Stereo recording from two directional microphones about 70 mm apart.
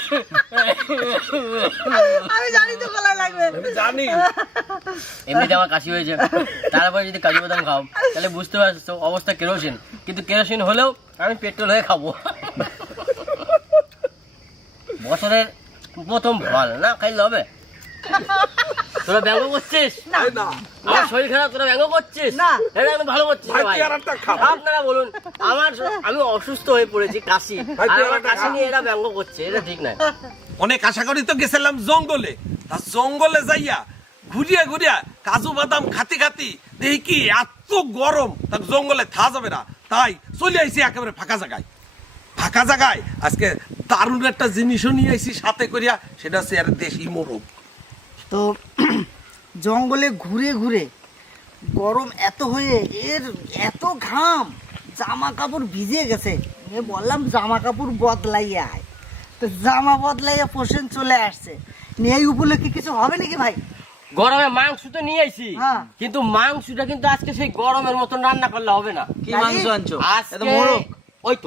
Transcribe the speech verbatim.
আমি জানি তো গলা লাগবে, আমি জানি। এমনিতে আমার কাশি হয়েছে, তারপরে যদি কাজু বাদাম খাও তাহলে বুঝতে পারছো অবস্থা কেরোসিন, কিন্তু কেরোসিন হলেও আমি পেট্রোল হয়ে খাবো। বছরের প্রথম ফল না খাইলে হবে? তোরা ব্যঙ্গ করছিস? আমার শরীর খারাপ, তোরা ব্যঙ্গ করছিস? ভালো করছিস? আপনারা বলুন, আমার আমি অসুস্থ হয়ে পড়েছি, কাশি, কাশি নিয়ে এরা ব্যঙ্গ করছে, এটা ঠিক না। অনেক আশা করি তো গেছিলাম জঙ্গলে, জঙ্গলে যাইয়া ঘুরিয়া ঘুরিয়া কাজু বাদাম খাতি খাতি দেখি কি এত গরম, তার জঙ্গলে থা যাবে না, তাই চলে আইছি একেবারে ফাঁকা জায়গায়। ফাঁকা জায়গায় আজকে দারুণ একটা জিনিসও নিয়ে আইছি সাথে করিয়া, সেটা হচ্ছে আর দেশি মোরগ। তো জঙ্গলে ঘুরে ঘুরে গরম এত হয়ে এর এত ঘাম, জামা কাপড় ভিজে গেছে, বললাম জামা কাপড় বদলাইয়া আয়, তো জামা বদলাইয়া পোষণ চলে আসছে। এই উপলক্ষে কিছু হবে নাকি ভাই? গরমে মাংস তো নিয়ে আইছি, কিন্তু মাংসটা কিন্তু আজকে সেই গরমের মতন রান্না করলে হবে না। কি মাংস আনছো? মোরগ। ওই তো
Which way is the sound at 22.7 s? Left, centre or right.
Right.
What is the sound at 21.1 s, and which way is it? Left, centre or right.
Speech, right.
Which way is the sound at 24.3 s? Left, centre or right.
Right.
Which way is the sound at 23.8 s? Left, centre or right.
Left.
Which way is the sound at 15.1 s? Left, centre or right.
Right.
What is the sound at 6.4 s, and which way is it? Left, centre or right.
Speech, left.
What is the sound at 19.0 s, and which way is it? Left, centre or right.
Speech, right.